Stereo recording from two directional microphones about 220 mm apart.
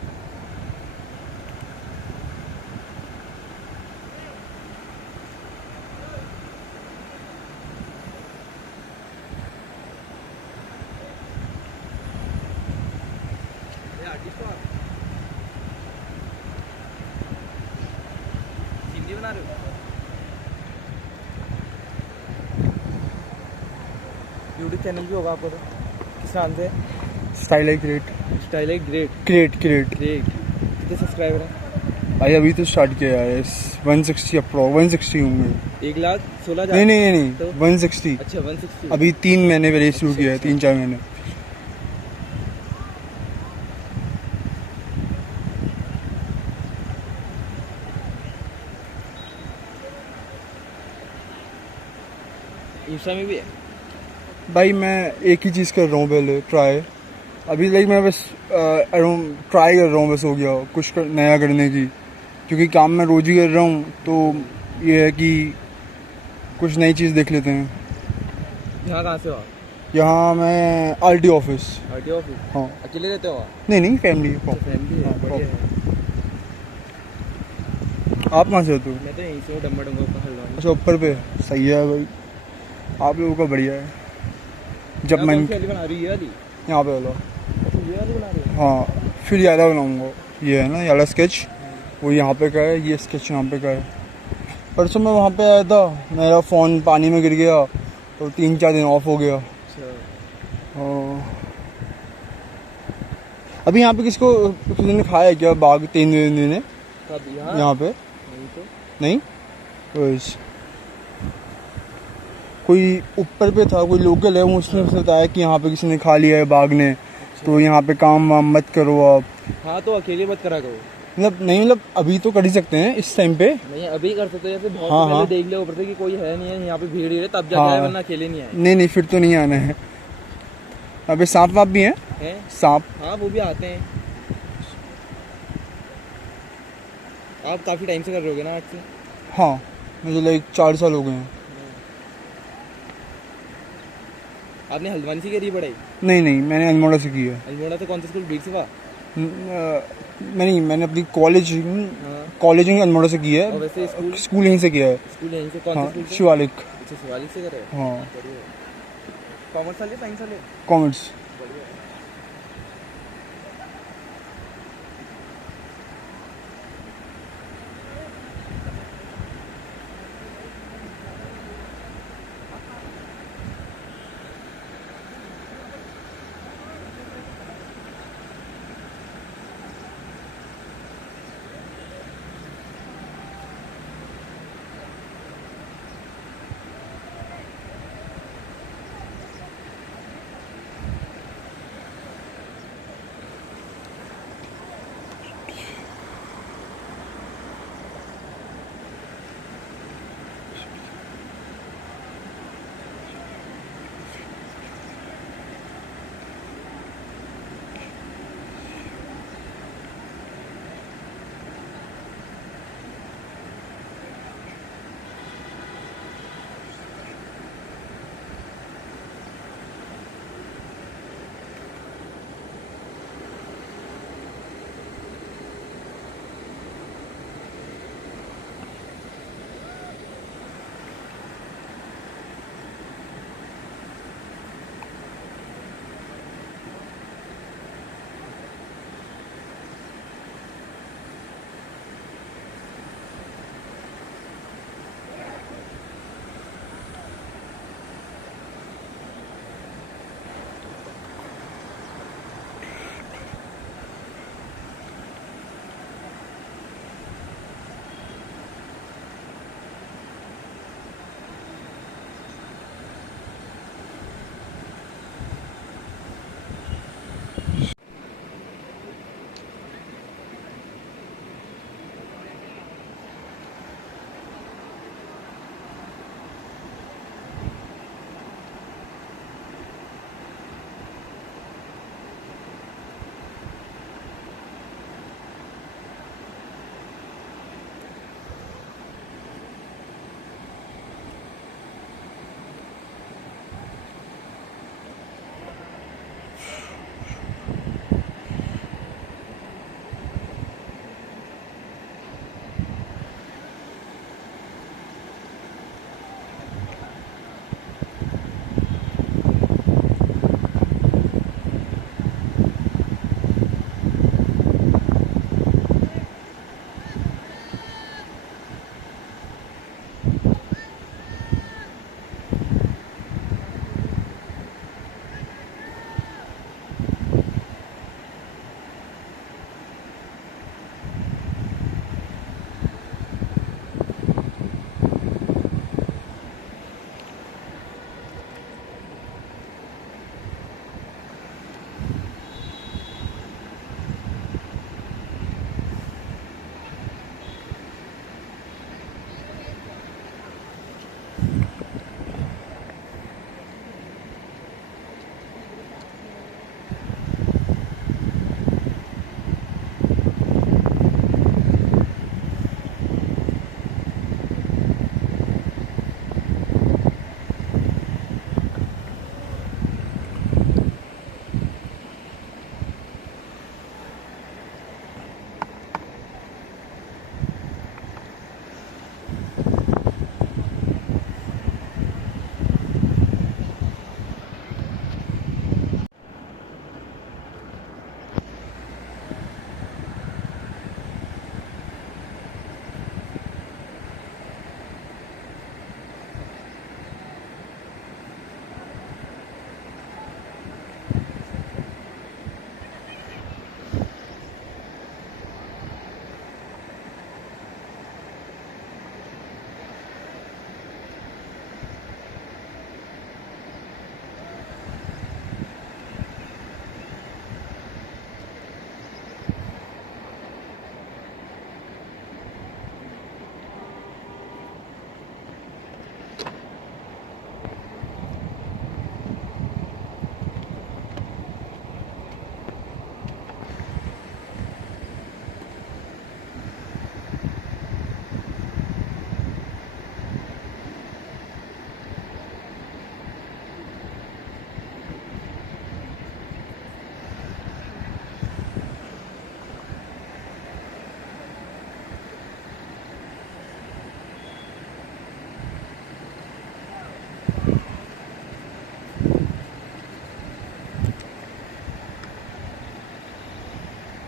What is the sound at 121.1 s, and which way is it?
Speech, 20° right (ahead or behind).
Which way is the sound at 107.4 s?
20° right (ahead or behind).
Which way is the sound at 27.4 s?
10° right (ahead or behind).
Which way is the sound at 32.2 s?
5° right (ahead or behind).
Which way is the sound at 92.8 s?
10° right (ahead or behind).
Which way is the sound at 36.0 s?
25° right (ahead or behind).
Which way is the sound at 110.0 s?
10° right (ahead or behind).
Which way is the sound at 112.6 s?
10° right (ahead or behind).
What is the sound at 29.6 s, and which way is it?
Speech, 10° right (ahead or behind).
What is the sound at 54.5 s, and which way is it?
Speech, 5° right (ahead or behind).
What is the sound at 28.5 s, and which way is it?
Speech, 35° right (ahead or behind).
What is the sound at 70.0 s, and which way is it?
Speech, 20° right (ahead or behind).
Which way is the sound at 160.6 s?
10° right (ahead or behind).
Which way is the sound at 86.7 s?
15° right (ahead or behind).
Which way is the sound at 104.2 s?
10° right (ahead or behind).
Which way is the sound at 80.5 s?
25° right (ahead or behind).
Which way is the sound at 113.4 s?
30° right (ahead or behind).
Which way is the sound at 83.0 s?
10° right (ahead or behind).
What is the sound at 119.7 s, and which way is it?
Speech, 45° right (ahead or behind).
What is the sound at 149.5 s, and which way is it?
Speech, 5° right (ahead or behind).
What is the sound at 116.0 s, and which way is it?
Speech, 10° right (ahead or behind).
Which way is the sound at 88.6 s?
10° right (ahead or behind).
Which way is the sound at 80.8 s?
10° right (ahead or behind).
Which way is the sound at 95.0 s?
20° right (ahead or behind).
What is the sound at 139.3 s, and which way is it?
Speech, 10° right (ahead or behind).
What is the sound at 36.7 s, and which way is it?
Speech, 10° right (ahead or behind).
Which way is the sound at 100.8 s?
5° right (ahead or behind).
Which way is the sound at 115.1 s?
30° right (ahead or behind).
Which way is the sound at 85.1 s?
5° right (ahead or behind).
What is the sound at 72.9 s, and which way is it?
Speech, 20° right (ahead or behind).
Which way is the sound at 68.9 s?
25° right (ahead or behind).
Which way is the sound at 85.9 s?
30° right (ahead or behind).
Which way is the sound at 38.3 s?
25° right (ahead or behind).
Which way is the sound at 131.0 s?
Centre (ahead or behind).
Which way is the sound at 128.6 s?
Centre (ahead or behind).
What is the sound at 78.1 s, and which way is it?
Speech, 10° right (ahead or behind).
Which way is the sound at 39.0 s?
10° right (ahead or behind).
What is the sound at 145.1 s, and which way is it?
Speech, centre (ahead or behind).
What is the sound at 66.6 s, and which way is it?
Speech, 5° right (ahead or behind).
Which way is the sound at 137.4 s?
40° right (ahead or behind).